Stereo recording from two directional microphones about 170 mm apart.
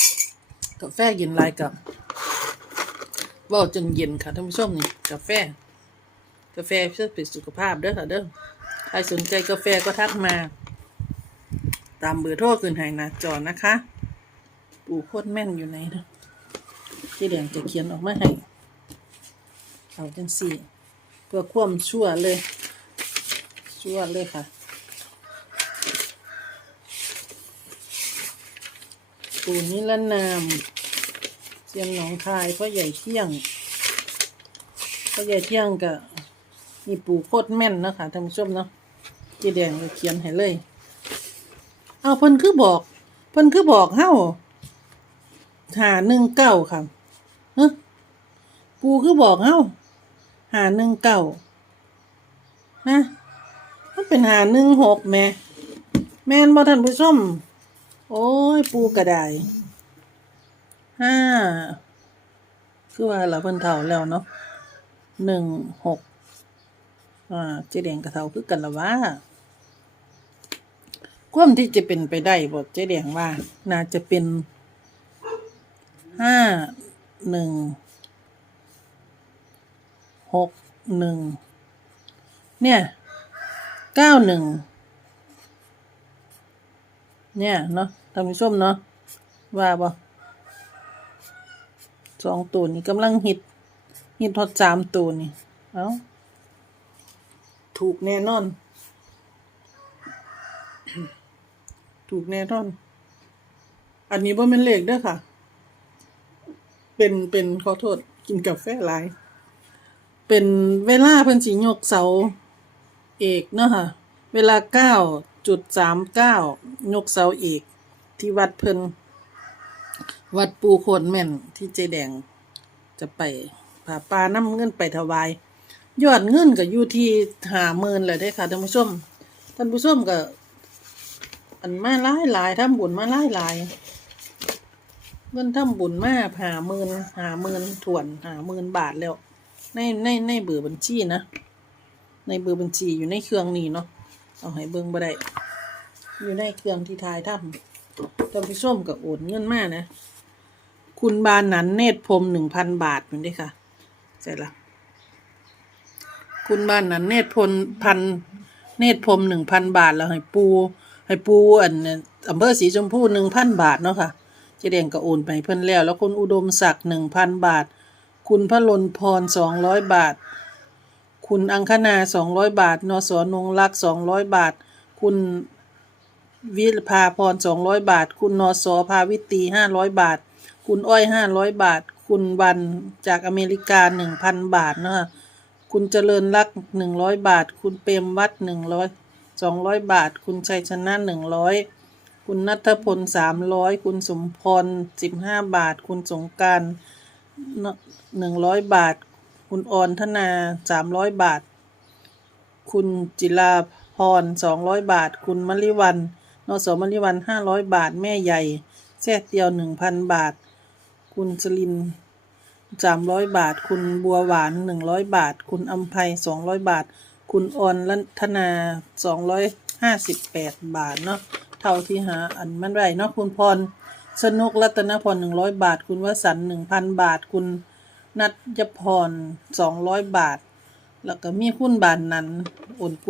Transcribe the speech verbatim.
กาแฟเย็นไรกับว่าจนเย็นค่ะท่านผู้ชมนี่กาแฟกาแฟเพื่อเป็นสุขภาพเด้อค่ะเด้อใครสนใจกาแฟก็ทักมาตามเบอร์โทรขึ้นให้หน้าจอนะคะปู่โคตรแม่นอยู่ไหนเนาะที่แดงจะเขียนออกมาให้เอาจังสี่เพื่อความชั่วเลยชั่วเลยค่ะปู่นิรนามเซียนหนองคายพ่อใหญ่เที่ยงพ่อใหญ่เที่ยงกับนี่ปู่โคตรแม่นนะคะท่านผู้ชมเนาะที่แดงจะเขียนให้เลยเอาเพิ่นคือบอกเพิ่นคือบอกเฮ้าหาหนึ่งเก้าค่ะเฮ้ปู่คือบอกเฮ้าหาหนึ่งเก้าฮะมันเป็นหาหนึ่งหกแม่แม่นบ่ท่านผู้ชมโอ้ยปู่กระไดห้าคือว่าเราเพิ่นเฒ่าแล้วเนาะหนึ่งหกอ่าเจ๊แดงกับเฒ่าคือกันละว่าความที่จะเป็นไปได้บ่เจ๊แดงว่าน่าจะเป็นห้าหนึ่งหกหนึ่งเนี่ยเก้าหนึ่งเนี่ยเนาะท่านผู้ชมเนาะว่าบ่สองตัวนี้กำลังฮิตฮิตฮอตสามตัวนี่เอ้าถูกแน่นอนถูกแน่นอนอันนี้บ่แม่นเลขเด้อค่ะเป็นเป็นขอโทษกินกาแฟหลายเป็นเวลาเพิ่นสิยกเสาเอกเนาะค่ะเวลา เก้าจุดสามเก้า ยกเสาเอกที่วัดเพิ่นวัดปู่โคตรแม่นที่เจ๊แดงจะไปพาปลานำเงินไปถวายยอดเงินก็อยู่ที่ ห้าหมื่นแล้วเด้ค่ะท่านผู้ชมท่านผู้ชมก็อันมาหลายๆทำบุญมาหลายๆเงินทำบุญมาห้าหมื่น ห้าหมื่นถ้วน ห้าหมื่นบาทแล้วในในในเบอร์บัญชีนะในเบอร์บัญชีอยู่ในเครื่องนี้เนาะเอาให้เบิ่งบ่ได้อยู่ในเครื่องที่ถ่ายทำท่านผู้ชมก็โอนเงินมานะคุณบานนันเนตรพรม หนึ่งพัน บาทเหมือนเด้ค่ะใช่ละคุณบ้านนั้นเนตรพลพันเนตรพรม หนึ่งพัน บาทแล้วให้ปูให้ปูอันอำเภอสีชมพู หนึ่งพัน บาทเนาะค่ะเจ๊แดงก็โอนไปเพิ่นแล้วแล้วคุณอุดมศักดิ์ หนึ่งพัน บาทคุณพลลพรสองร้อยบาทคุณอังคณาสองร้อยบาทนสนงรักสองร้อยบาทคุณวิภาพรสองร้อยบาทคุณนสภาวิตีห้าร้อยบาทคุณอ้อยห้าร้อยบาทคุณวันจากอเมริกา หนึ่งพัน บาทเนาะคุณเจริญรักหนึ่งร้อยบาทคุณเปรมวัดหนึ่งร้อย สองร้อยบาทคุณชัยชนะหนึ่งร้อยคุณณัฐพลสามร้อยคุณสมพรสิบห้าบาทคุณสงกรานต์หนึ่งร้อยบาทคุณอรธนาสามร้อยบาทคุณจิราพรสองร้อยบาทคุณมลิวันนสมลิวันห้าร้อยบาทแม่ใหญ่แซ่เตียว หนึ่งพัน บาทคุณสลินสามร้อยบาทคุณบัวหวานหนึ่งร้อยบาทคุณอำไพสองร้อยบาทคุณอรรัตนาสองร้อยห้าสิบแปดบาทเนาะเท่าที่หาอันมันไรเนาะคุณพรสนุกรัตนพรหนึ่งร้อยบาทคุณวสันต์ หนึ่งพัน บาทคุณนัทยพรสองร้อยบาทแล้วก็มีคุณบานนั้นโอน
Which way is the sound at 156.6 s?
Centre (ahead or behind).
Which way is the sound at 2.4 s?
20° left (ahead or behind).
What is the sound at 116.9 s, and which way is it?
Speech, 25° right (ahead or behind).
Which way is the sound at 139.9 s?
Centre (ahead or behind).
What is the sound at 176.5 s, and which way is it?
Speech, 5° right (ahead or behind).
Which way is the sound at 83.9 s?
5° right (ahead or behind).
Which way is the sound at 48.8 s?
35° right (ahead or behind).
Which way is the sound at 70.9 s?
15° right (ahead or behind).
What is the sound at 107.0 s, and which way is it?
Speech, 25° right (ahead or behind).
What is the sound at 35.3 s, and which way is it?
Speech, 35° right (ahead or behind).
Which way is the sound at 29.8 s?
35° right (ahead or behind).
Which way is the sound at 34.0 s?
75° right (ahead or behind).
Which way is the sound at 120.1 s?
30° right (ahead or behind).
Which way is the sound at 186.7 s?
5° right (ahead or behind).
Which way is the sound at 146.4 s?
25° right (ahead or behind).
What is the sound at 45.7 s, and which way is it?
Speech, 25° right (ahead or behind).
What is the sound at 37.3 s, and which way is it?
Speech, 25° right (ahead or behind).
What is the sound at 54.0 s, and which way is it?
Speech, 20° right (ahead or behind).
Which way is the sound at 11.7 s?
15° right (ahead or behind).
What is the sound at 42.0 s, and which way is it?
A woman's voice, 25° right (ahead or behind).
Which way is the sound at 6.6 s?
10° right (ahead or behind).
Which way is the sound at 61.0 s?
10° right (ahead or behind).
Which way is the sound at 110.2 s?
25° right (ahead or behind).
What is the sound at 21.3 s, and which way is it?
Speech, 30° right (ahead or behind).